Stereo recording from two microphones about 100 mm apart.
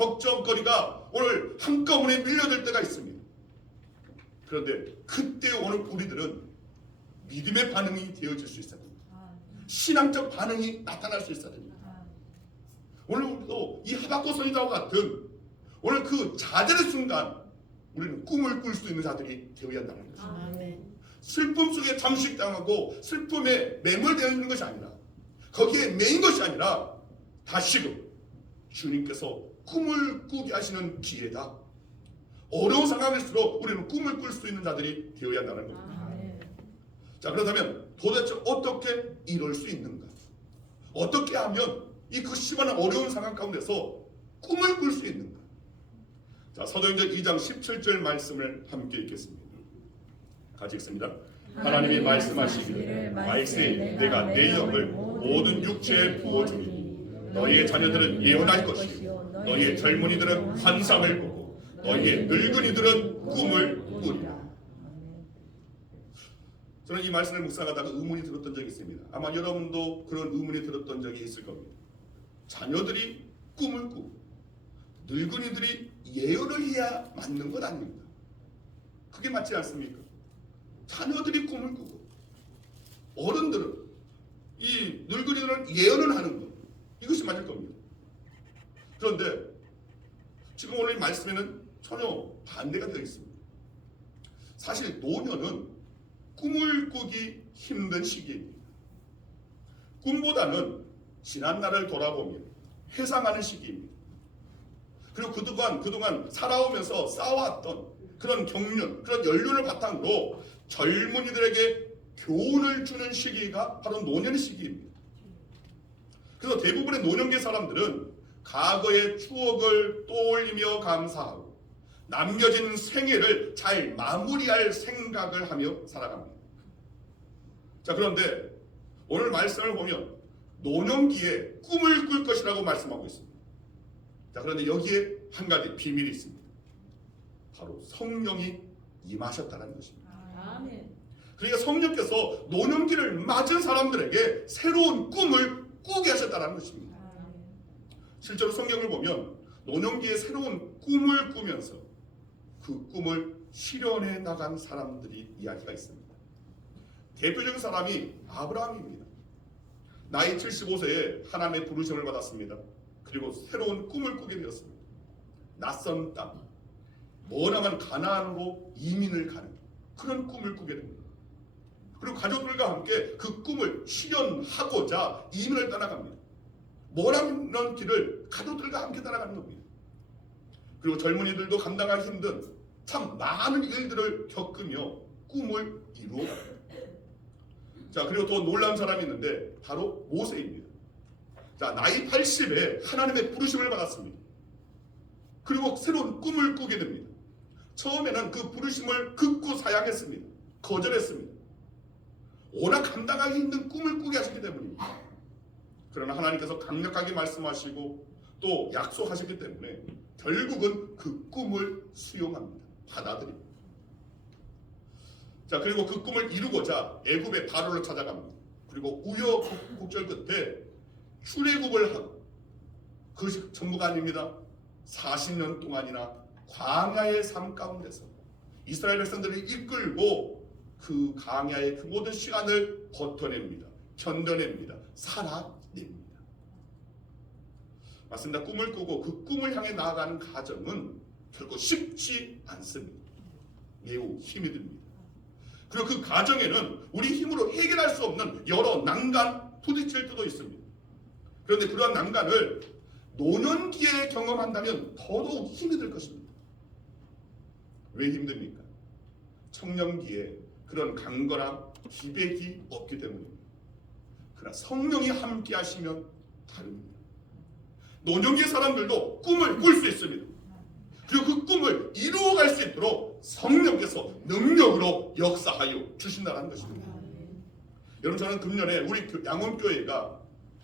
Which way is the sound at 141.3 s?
40° left (ahead or behind).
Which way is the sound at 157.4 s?
40° left (ahead or behind).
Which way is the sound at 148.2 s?
40° left (ahead or behind).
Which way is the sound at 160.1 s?
40° left (ahead or behind).